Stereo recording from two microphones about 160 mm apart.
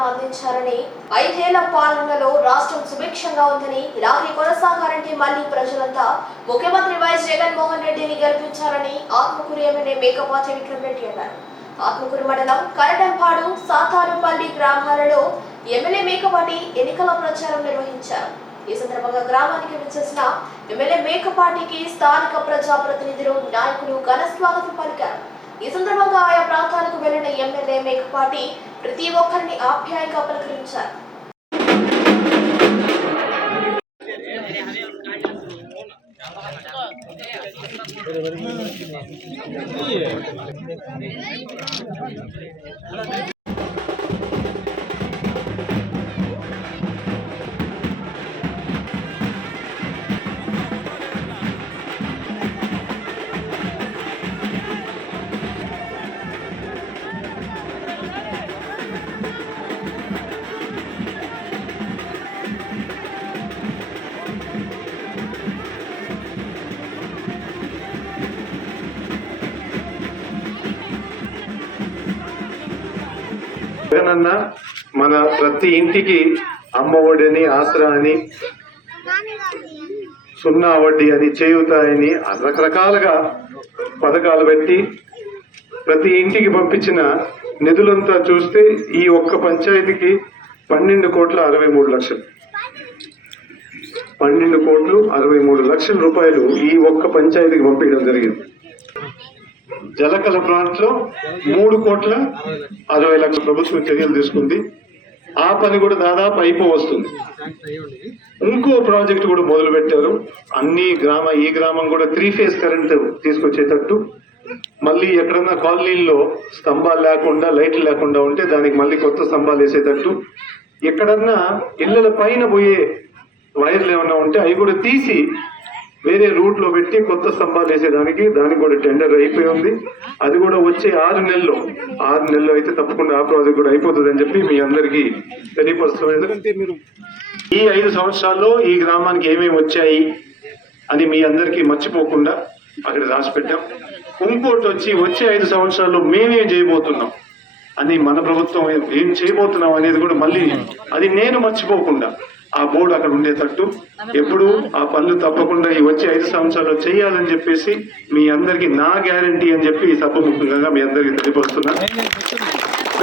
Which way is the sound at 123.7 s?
85° left.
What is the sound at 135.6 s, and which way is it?
A man's voice, 70° left (ahead or behind).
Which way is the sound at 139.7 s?
55° left (ahead or behind).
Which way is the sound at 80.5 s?
60° left (ahead or behind).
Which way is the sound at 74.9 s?
65° left (ahead or behind).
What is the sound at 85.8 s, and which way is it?
A man's voice, 60° left (ahead or behind).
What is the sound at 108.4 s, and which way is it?
A man's voice, 65° left (ahead or behind).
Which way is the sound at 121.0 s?
65° left (ahead or behind).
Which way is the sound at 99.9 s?
65° left (ahead or behind).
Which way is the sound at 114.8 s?
65° left (ahead or behind).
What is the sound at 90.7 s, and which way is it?
A man's voice, 50° left (ahead or behind).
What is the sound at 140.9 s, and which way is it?
A man's voice, 55° left (ahead or behind).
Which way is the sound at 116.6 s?
65° left (ahead or behind).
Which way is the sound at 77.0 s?
45° left (ahead or behind).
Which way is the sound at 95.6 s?
70° left (ahead or behind).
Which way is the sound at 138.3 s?
60° left (ahead or behind).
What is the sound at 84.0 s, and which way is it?
A man's voice, 55° left (ahead or behind).